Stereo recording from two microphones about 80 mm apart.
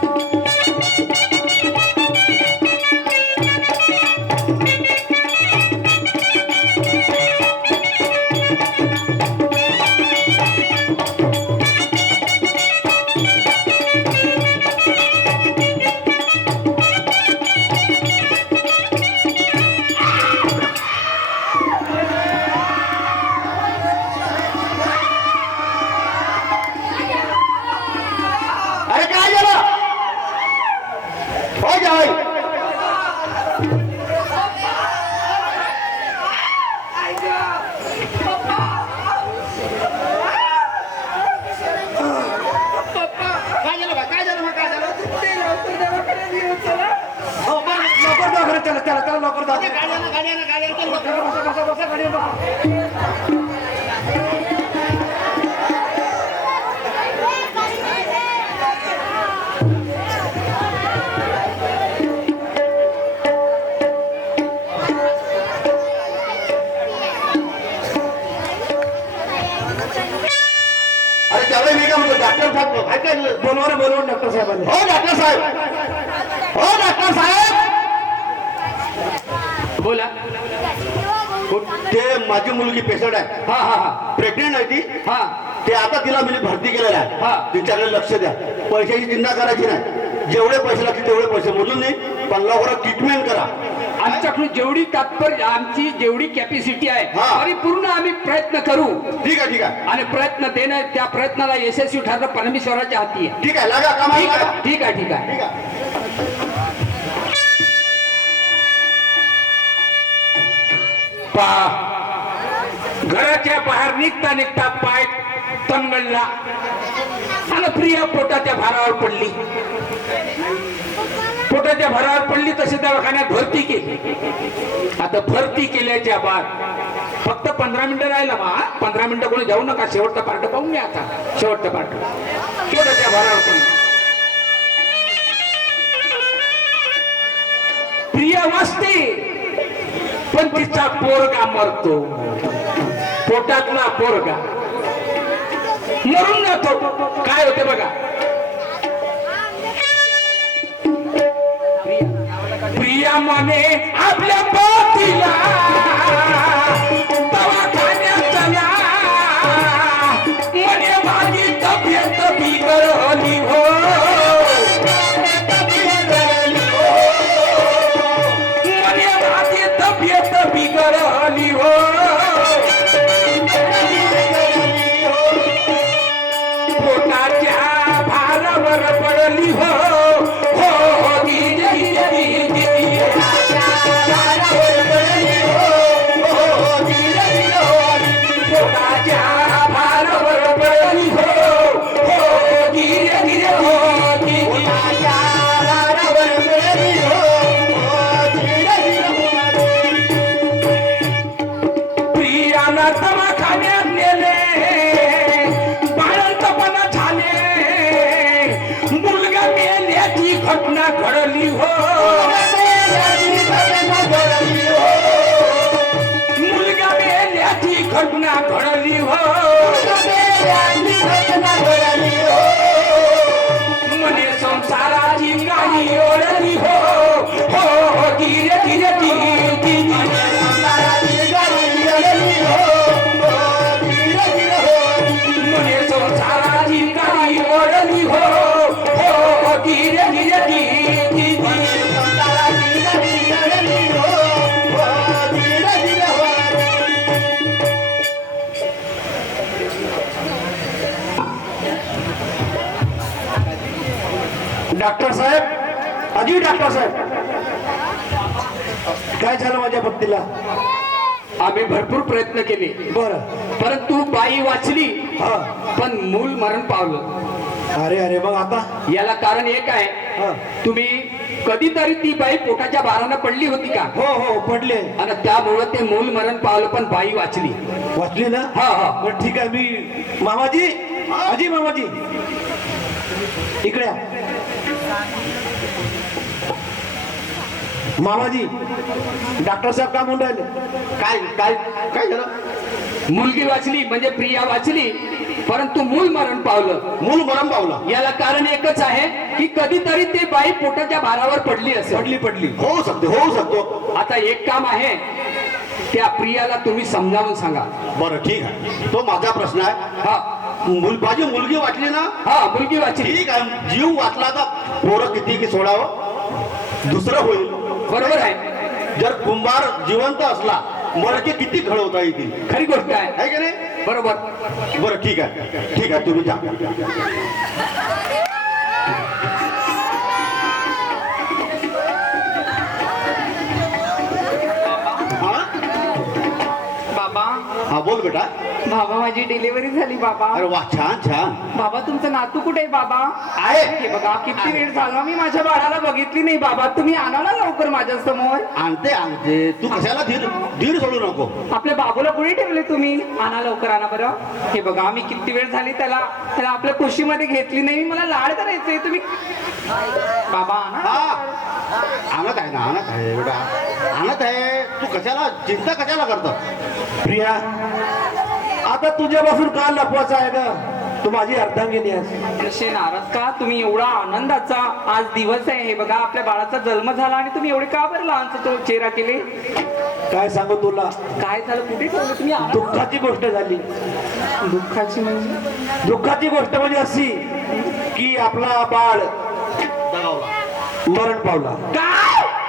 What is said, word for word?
बोलवा ना बोलवा डॉक्टर साहेब हो डॉक्टर साहेब हो डॉक्टर साहेब बोला ते माझी मुलगी पेशंट आहे हा हा हा प्रेग्नेंट आहे ती हा ते आता तिला मी भरती केलेला आहे हा तिच्याकडे लक्ष द्या पैशाची चिंता करायची नाही जेवढे पैसे लागतील तेवढे पैसे म्हणून नाही पण लवकर ट्रीटमेंट करा आमच्याकडून जेवढी तात्पर्य आमची जेवढी कॅपॅसिटी आहे परिपूर्ण आम्ही प्रयत्न करू ठीक आहे ठीक आहे आणि प्रयत्न देणं त्या प्रयत्नाला यशस्वी ठरणं परमेश्वराच्या हाती आहे ठीक आहे लागा कामाला लागा ठीक आहे ठीक आहे ठीक आहे पा घराच्या बाहेर निघता निघता पाय तणगडला आणि प्रिया पोटाच्या भारावर पडली पोटाच्या भारावर पडली तशी दवाखान्यात भरती केली आता भरती केल्याच्या बाद फक्त पंधरा मिनिटं राहिला मा पंधरा मिनिटं कोणी जाऊ नका शेवटचा पार्ट पाहून घ्या आता शेवटचा पार्ट पोटाच्या भारावर पडली प्रिया वाचते पण तिचा पोरगा मरतो पोटातला पोरगा मरून जातो काय होते बघा प्रिया म्हणे आपल्या पतीला दवाखान्यात चला म्हणे माझी तब्येत बिघडली हो म्हणे माझी तब्येत बिघडली हो पोटाच्या भारावर पडली हो प्रियाला दवाखान्यात नेले, बाळंतपणा झाले, मुलगा मेल्याची घटना घडली हो, मुलगा मेल्याची घटना घडली हो, मने संसाराची गाडी ओढली हो, हो धीरे धीरे धीरे संसाराची गाडी ओढली हो, धीरे धीरे मने संसाराची गाडी ओढली हो, हो धीरे धीरे धीरे संसाराची गाडी ओढली हो, धीरे धीरे डॉक्टर साहेब, अजी डॉक्टर साहेब, काय झालं माझ्या भक्तीला? आम्ही भरपूर प्रयत्न केले, बरं, परंतु बाई वाचली, पण मूल मरण पावलं. अरे अरे मग आता याला कारण एक आहे, तुम्ही कधीतरी ती बाई पोटाच्या बारानं पडली होती का? हो हो पडले, आणि त्यामुळे ते मूल मरण पावलं, पण बाई वाचली. वाचली ना? हा हा, बरं ठीक आहे. मी मामाजी, अजी मामाजी इकडे. मामाजी डॉक्टर साहेब का म्हणून राहिले? काय काय काय झालं? मुलगी वाचली म्हणजे प्रिया वाचली, परंतु मूल मरण पावलं. मूल मरण पावलं याला कारण एकच आहे की कधीतरी ते बाई पोटाच्या भारावर पडली असेल. पडली पडली होऊ शकते, होऊ शकतो. आता एक काम आहे, त्या प्रियाला तुम्ही समजावून सांगा. बरं ठीक आहे, तो माझा प्रश्न आहे. हा, माझी मुलगी वाचली ना? हा मुलगी वाचली, ठीक आहे. जीव वाचला तर पोरं किती की सोडावं, दुसरं होईल. बरोबर आहे. जर कुंभार जिवंत असला मडके किती घडवता येतील. खरी गोष्ट आहे की नाही? बरोबर. बरं ठीक आहे, ठीक आहे, तुम्ही जा. बाबा. हा बोल बेटा. बाबा माझी डिलिव्हरी झाली बाबा. अरे वा, छान छान. बाबा तुमचं नातू कुठे आहे बाबा? आहे हे बघा, किती वेळ झाला मी माझ्या बाळाला बघितली नाही बाबा. तुम्ही आणा ना लवकर माझ्या समोर. आणते आणते, तू कशाला धीर धीर सोडू नको. आपल्या बाबूला कुठे ठेवले तुम्ही? आणा लवकर, आणा बरं. हे बघा, आम्ही किती वेळ झाली त्याला त्याला आपल्या कुशीमध्ये घेतली नाही. मला लाड करायचंय, तुम्ही बाबा आणा. आणत आहे ना, आणत आहे बेटा, आणत आहे. तू कशाला चिंता कशाला करतो? प्रिया, आता तुझ्यापासून का लपवायचं आहे का? तू माझी अर्धांगिनी आहेस. कसे नाराज का तुम्ही? एवढा आनंदाचा आज दिवस आहे. हे बघा, आपल्या बाळाचा जन्म झाला आणि तुम्ही एवढे का बरं लहानचा तो चेहरा केले? काय सांगू तुला? काय झालं? कुठे ठेवलं तुम्ही? दुःखाची गोष्ट झाली. दुःखाची म्हणजे? दुःखाची गोष्ट म्हणजे अशी की आपला बाळ मरण पावला. काय?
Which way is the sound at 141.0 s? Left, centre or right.
Left.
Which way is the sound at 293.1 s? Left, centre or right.
Left.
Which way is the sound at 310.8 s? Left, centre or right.
Left.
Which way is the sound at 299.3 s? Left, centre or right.
Left.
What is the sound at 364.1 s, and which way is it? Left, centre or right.
A man's voice, left.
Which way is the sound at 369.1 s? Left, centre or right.
Left.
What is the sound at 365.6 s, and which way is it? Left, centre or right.
A man's voice, left.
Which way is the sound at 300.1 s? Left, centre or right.
Left.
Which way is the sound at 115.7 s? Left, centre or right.
Left.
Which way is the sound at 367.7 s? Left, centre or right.
Right.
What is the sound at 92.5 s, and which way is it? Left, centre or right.
A man's voice, left.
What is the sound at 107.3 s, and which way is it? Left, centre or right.
Music, left.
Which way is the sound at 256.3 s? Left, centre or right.
Left.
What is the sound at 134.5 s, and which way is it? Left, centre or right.
Music, left.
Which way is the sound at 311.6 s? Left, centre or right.
Left.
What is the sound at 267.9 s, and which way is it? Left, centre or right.
A man's voice, left.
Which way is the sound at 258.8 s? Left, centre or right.
Left.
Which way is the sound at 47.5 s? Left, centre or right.
Left.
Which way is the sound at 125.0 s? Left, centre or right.
Left.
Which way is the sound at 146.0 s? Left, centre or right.
Left.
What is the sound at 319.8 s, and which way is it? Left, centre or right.
A man's voice, left.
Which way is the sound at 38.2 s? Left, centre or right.
Left.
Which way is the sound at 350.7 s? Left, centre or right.
Left.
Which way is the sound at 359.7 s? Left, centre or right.
Right.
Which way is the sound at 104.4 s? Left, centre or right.
Left.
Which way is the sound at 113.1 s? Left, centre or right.
Left.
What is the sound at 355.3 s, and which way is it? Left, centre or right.
A man's voice, left.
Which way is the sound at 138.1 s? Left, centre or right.
Left.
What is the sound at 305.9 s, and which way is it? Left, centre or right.
A man's voice, left.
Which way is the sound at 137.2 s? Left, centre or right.
Left.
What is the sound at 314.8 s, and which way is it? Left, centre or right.
A man's voice, left.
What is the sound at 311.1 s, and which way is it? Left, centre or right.
A man's voice, left.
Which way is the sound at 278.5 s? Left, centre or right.
Left.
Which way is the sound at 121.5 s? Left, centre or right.
Left.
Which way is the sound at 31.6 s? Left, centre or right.
Left.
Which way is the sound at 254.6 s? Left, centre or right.
Left.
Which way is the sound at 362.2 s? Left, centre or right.
Left.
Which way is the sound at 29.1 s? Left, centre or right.
Left.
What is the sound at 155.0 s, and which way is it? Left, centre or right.
Music, left.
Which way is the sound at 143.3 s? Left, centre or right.
Left.